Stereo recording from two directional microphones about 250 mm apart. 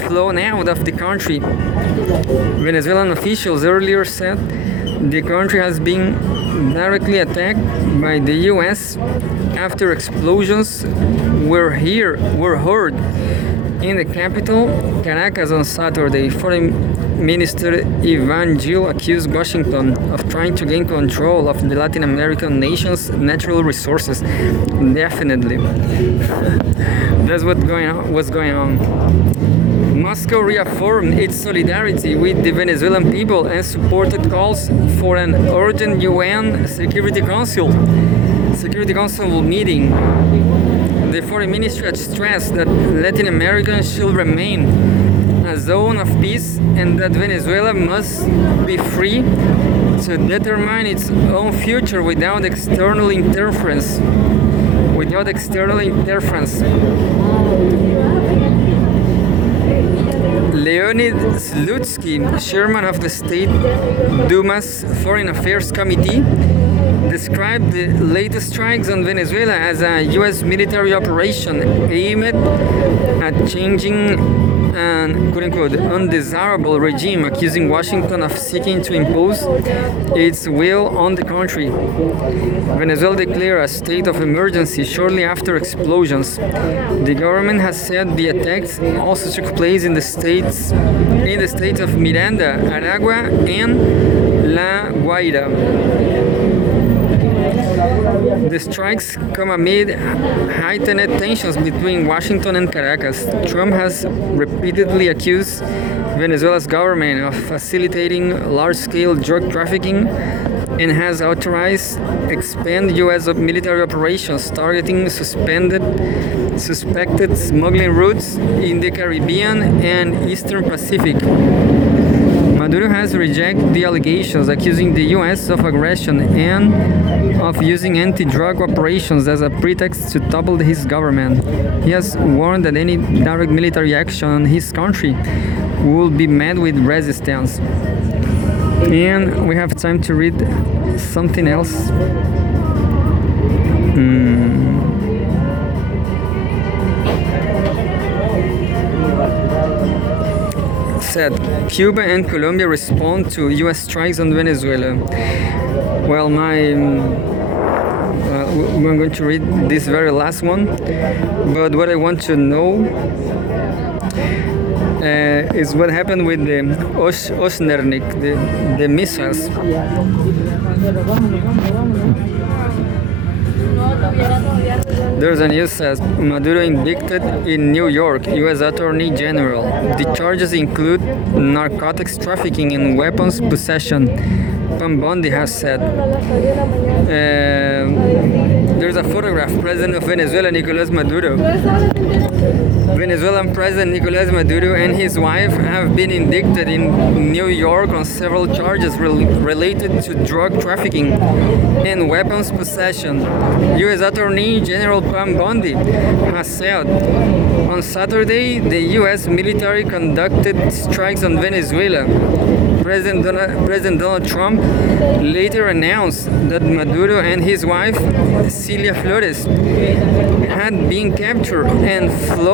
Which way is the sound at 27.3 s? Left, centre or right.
Left.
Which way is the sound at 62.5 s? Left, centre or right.
Left.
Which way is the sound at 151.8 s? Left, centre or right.
Left.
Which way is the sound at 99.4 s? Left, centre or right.
Left.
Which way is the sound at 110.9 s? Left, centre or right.
Left.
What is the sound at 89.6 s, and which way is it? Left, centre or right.
Speech, left.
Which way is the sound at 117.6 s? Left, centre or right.
Left.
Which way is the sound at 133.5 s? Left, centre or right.
Left.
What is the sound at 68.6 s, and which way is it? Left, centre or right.
Speech, left.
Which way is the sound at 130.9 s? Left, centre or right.
Left.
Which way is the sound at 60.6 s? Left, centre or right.
Left.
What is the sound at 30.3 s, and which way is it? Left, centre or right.
Speech, left.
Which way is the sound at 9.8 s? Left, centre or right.
Left.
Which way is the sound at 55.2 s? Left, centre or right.
Left.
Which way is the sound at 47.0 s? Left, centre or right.
Left.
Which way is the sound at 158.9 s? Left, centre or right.
Left.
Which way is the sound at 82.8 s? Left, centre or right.
Left.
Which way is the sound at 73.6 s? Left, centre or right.
Left.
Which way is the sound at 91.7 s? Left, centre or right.
Left.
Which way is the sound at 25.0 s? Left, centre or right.
Left.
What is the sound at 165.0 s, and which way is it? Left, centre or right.
Speech, left.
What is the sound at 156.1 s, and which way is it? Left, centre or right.
Speech, left.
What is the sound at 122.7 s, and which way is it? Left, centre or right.
Speech, left.